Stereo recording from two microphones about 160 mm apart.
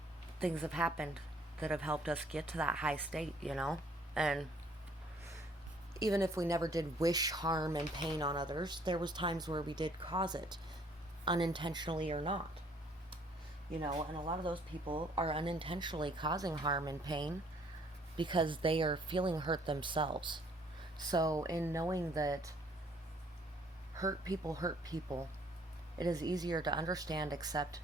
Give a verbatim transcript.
things have happened that have helped us get to that high state, you know? And even if we never did wish harm and pain on others, there was times where we did cause it, unintentionally or not. You know, and a lot of those people are unintentionally causing harm and pain because they are feeling hurt themselves. So in knowing that hurt people hurt people, it is easier to understand, accept,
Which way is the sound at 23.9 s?
20° right (ahead or behind).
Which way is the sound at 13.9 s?
35° right (ahead or behind).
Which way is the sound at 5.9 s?
20° right (ahead or behind).